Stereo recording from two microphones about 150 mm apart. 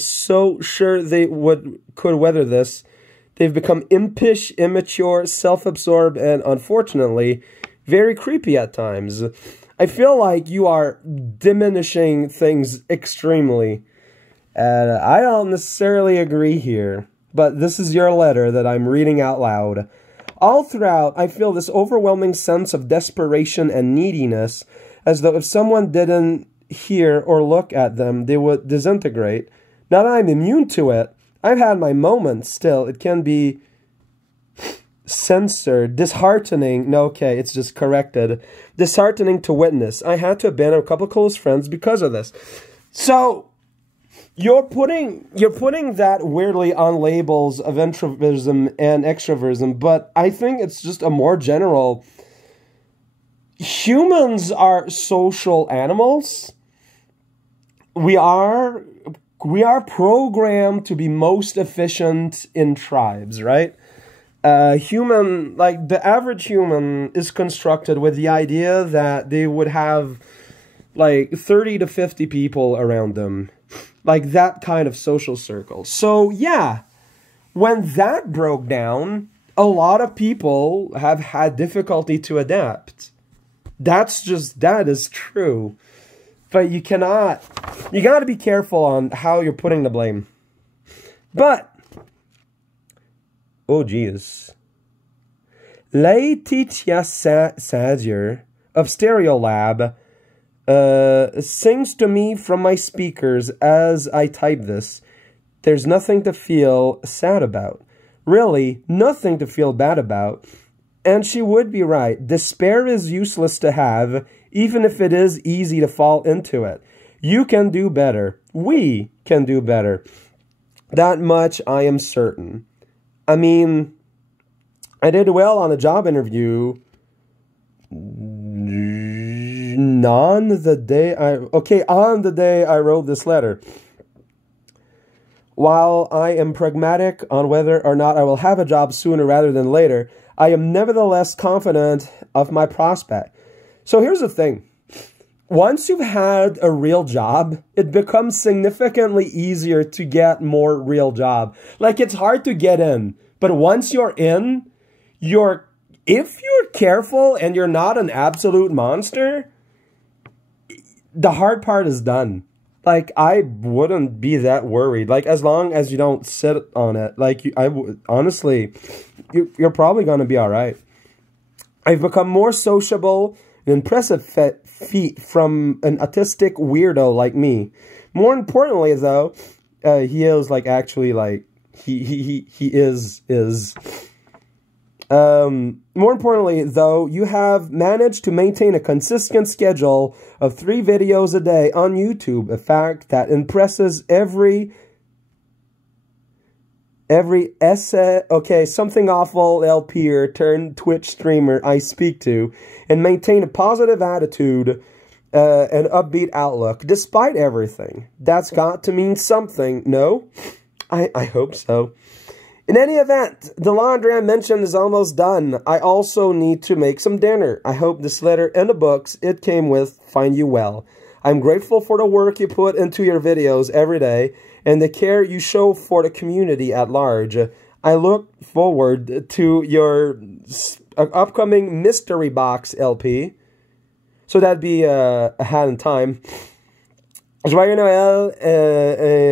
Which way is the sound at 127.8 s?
20° left (ahead or behind).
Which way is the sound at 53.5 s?
Centre (ahead or behind).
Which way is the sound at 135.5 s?
15° left (ahead or behind).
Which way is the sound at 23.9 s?
15° left (ahead or behind).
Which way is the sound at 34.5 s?
10° left (ahead or behind).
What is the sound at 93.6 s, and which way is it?
Speech, 15° left (ahead or behind).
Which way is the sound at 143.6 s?
15° left (ahead or behind).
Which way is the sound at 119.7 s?
15° left (ahead or behind).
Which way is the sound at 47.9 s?
5° left (ahead or behind).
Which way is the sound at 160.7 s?
15° left (ahead or behind).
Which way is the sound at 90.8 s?
20° left (ahead or behind).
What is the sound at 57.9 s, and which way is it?
Speech, 5° left (ahead or behind).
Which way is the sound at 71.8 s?
5° left (ahead or behind).